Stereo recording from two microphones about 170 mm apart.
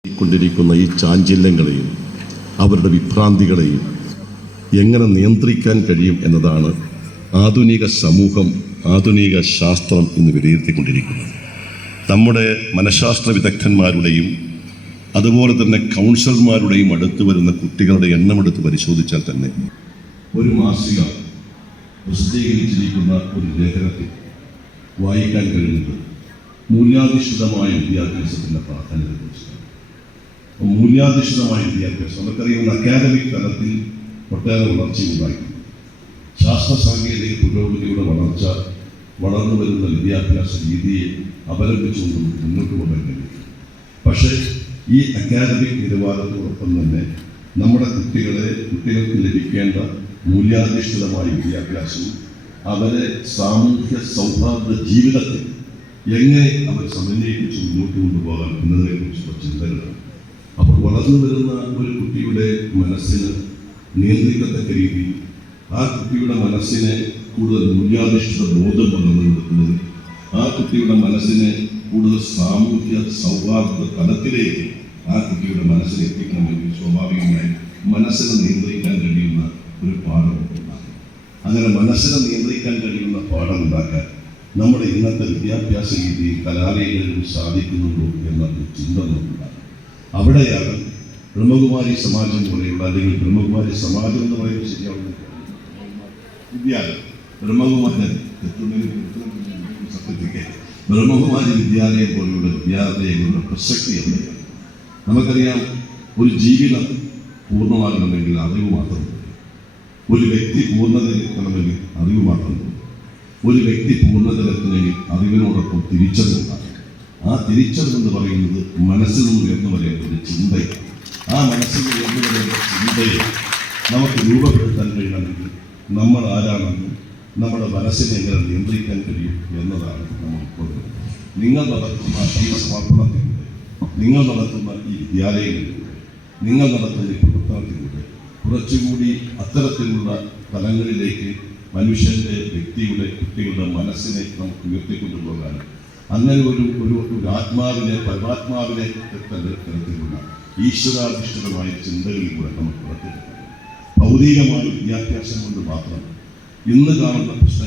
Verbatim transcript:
കൊണ്ടിരിക്കുന്ന ഈ ചാഞ്ചല്യങ്ങളെയും അവരുടെ വിഭ്രാന്തികളെയും എങ്ങനെ നിയന്ത്രിക്കാൻ കഴിയും എന്നതാണ് ആധുനിക സമൂഹം, ആധുനിക ശാസ്ത്രം ഇന്ന് വിലയിരുത്തിക്കൊണ്ടിരിക്കുന്നത്. നമ്മുടെ മനഃശാസ്ത്ര വിദഗ്ധന്മാരുടെയും അതുപോലെ തന്നെ കൗൺസിലർമാരുടെയും അടുത്ത് വരുന്ന കുട്ടികളുടെ എണ്ണമെടുത്ത് പരിശോധിച്ചാൽ തന്നെ ഒരു മാസിക പ്രസിദ്ധീകരിച്ചിരിക്കുന്ന ഒരു ലേഖനത്തിൽ വായിക്കാൻ കഴിയുന്നത് മൂല്യാധിഷ്ഠിതമായ വിദ്യാഭ്യാസത്തിൻ്റെ പ്രാധാന്യത്തെക്കുറിച്ചാണ്. മൂല്യാധിഷ്ഠിതമായ വിദ്യാഭ്യാസം നമുക്കറിയാവുന്ന അക്കാദമിക് തലത്തിൽ ഒട്ടേറെ വളർച്ചയുണ്ടായി. ശാസ്ത്ര സാങ്കേതിക പുരോഗതിയുടെ വളർച്ച വളർന്നു വരുന്ന വിദ്യാഭ്യാസ രീതിയെ അവലംബിച്ചുകൊണ്ട് മുന്നോട്ട് പോകാൻ കഴിയും. പക്ഷേ ഈ അക്കാദമിക് നിലവാരത്തോടൊപ്പം തന്നെ നമ്മുടെ കുട്ടികളെ കുട്ടികൾക്ക് ലഭിക്കേണ്ട മൂല്യാധിഷ്ഠിതമായ വിദ്യാഭ്യാസവും അവരെ സാമൂഹ്യ സൗഹാർദ്ദ ജീവിതത്തിൽ എങ്ങനെ അവർ സമന്വയിപ്പിച്ച് മുന്നോട്ട് കൊണ്ടുപോകാൻ എന്നതിനെക്കുറിച്ചുള്ള ചിന്തകളാണ്. അപ്പോൾ വളർന്നു വരുന്ന ഒരു കുട്ടിയുടെ മനസ്സിന് നിയന്ത്രിക്കത്തക്ക രീതിയിൽ ആ കുട്ടിയുടെ മനസ്സിനെ കൂടുതൽ മൂല്യാധിഷ്ഠിത ബോധം വളർന്നു കൊടുക്കുന്നത്, ആ കുട്ടിയുടെ മനസ്സിനെ കൂടുതൽ സാമൂഹ്യ സൗഹാർദ്ദ തലത്തിലേക്ക് ആ കുട്ടിയുടെ മനസ്സിനെ എത്തിക്കണമെങ്കിൽ സ്വാഭാവികമായി മനസ്സിനെ നിയന്ത്രിക്കാൻ കഴിയുന്ന ഒരു പാഠം ഉണ്ടാക്കും. അങ്ങനെ മനസ്സിനെ നിയന്ത്രിക്കാൻ കഴിയുന്ന പാഠം ഉണ്ടാക്കാൻ നമ്മുടെ ഇന്നത്തെ വിദ്യാഭ്യാസ രീതിയിൽ കലാലയങ്ങളിലും സാധിക്കുന്നുണ്ടോ എന്ന ചിന്ത നമുക്കുണ്ടാകും. അവിടെയാണ് ബ്രഹ്മകുമാരി സമാജം പോലെയുള്ള, അല്ലെങ്കിൽ ബ്രഹ്മകുമാരി സമാജം എന്ന് പറയുന്നത് ശരിയാവുന്ന വിദ്യാലയം, ബ്രഹ്മകുമാരി സർട്ടിഫിക്കറ്റ് ബ്രഹ്മകുമാരി വിദ്യാലയം പോലെയുള്ള വിദ്യാലയങ്ങളുടെ പ്രസക്തി എവിടെയാണ്? നമുക്കറിയാം, ഒരു ജീവിതം പൂർണ്ണമാകണമെങ്കിൽ അറിവ് മാത്രം മതി. ഒരു വ്യക്തി പൂർണ്ണതയിലെത്തണമെങ്കിൽ അറിവ് മാത്രം മതി. ഒരു വ്യക്തി പൂർണ്ണതയിലെത്തണമെങ്കിൽ അറിവിനോടൊപ്പം തിരിച്ചറിവുണ്ടാകും. ആ തിരിച്ചറിവെന്ന് പറയുന്നത് മനസ്സിൽ നിന്ന് ഉയർന്നു വരേണ്ടത് ചിന്തയാണ്. ആ മനസ്സിൽ നിന്ന് ഉയർന്നു വരേണ്ട ചിന്തയെ നമുക്ക് രൂപപ്പെടുത്താൻ കഴിയണമെങ്കിൽ നമ്മൾ ആരാണെന്നും നമ്മുടെ മനസ്സിനെ എങ്ങനെ നിയന്ത്രിക്കാൻ കഴിയും എന്നതാണ് നമ്മൾ നിങ്ങൾ നടത്തുന്ന ഈ സമർപ്പണത്തിലൂടെ, നിങ്ങൾ നടത്തുന്ന ഈ വിദ്യാലയങ്ങളിലൂടെ, നിങ്ങൾ നടത്തുന്ന ഈ പ്രവർത്തനത്തിലൂടെ കുറച്ചുകൂടി അത്തരത്തിലുള്ള തലങ്ങളിലേക്ക് മനുഷ്യൻ്റെ വ്യക്തിയുടെ കുട്ടികളുടെ മനസ്സിനെ നമുക്ക് ഉയർത്തിക്കൊണ്ടുപോകാനും അങ്ങനെ ഒരു ഒരു ഒരു ആത്മാവിനെ പരമാത്മാവിനെ തരത്തിലുള്ള ഈശ്വരാധിഷ്ഠിതമായ ചിന്തകളിലൂടെ നമുക്ക് വളർത്തിയെടുക്കണം. ഭൗതികമായ വിദ്യാഭ്യാസം കൊണ്ട് മാത്രം ഇന്ന് കാണുന്ന പ്രശ്നം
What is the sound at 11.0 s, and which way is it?
A man's voice, 5° right (ahead or behind).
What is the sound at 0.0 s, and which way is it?
A man's voice, 20° right (ahead or behind).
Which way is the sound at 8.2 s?
20° right (ahead or behind).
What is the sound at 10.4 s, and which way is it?
A man's voice, 75° right (ahead or behind).